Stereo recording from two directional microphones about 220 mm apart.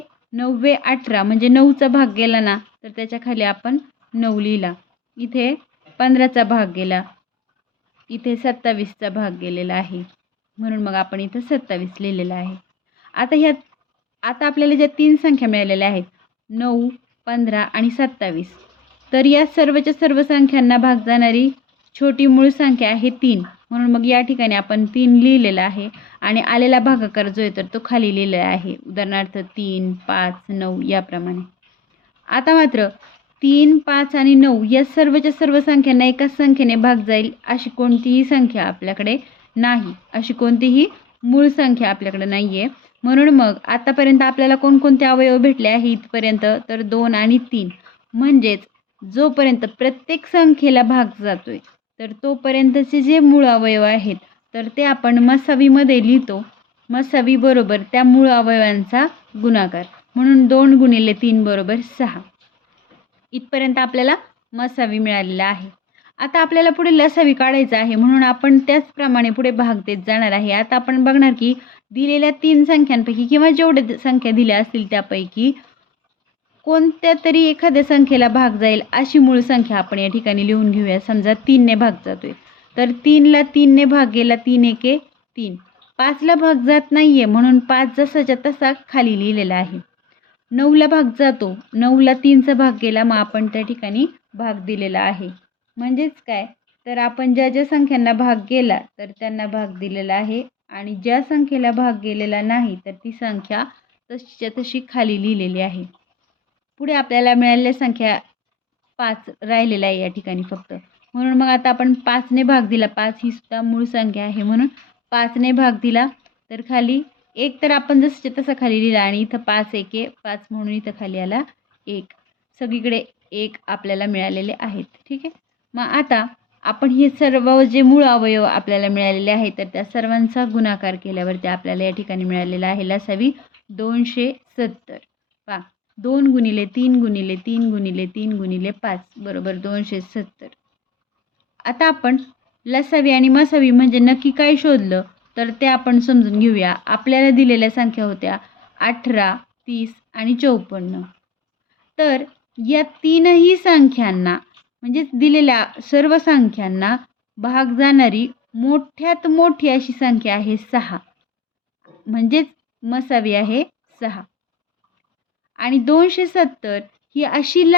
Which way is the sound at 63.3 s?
45° left (ahead or behind).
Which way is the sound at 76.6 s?
40° left (ahead or behind).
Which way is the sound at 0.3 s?
45° left (ahead or behind).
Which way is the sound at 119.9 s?
45° left (ahead or behind).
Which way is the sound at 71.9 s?
40° left (ahead or behind).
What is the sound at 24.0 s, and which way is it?
A woman's voice, 45° left (ahead or behind).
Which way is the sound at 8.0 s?
45° left (ahead or behind).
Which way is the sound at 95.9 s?
40° left (ahead or behind).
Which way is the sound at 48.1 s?
40° left (ahead or behind).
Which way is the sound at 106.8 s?
40° left (ahead or behind).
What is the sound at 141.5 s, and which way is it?
Speech, 40° left (ahead or behind).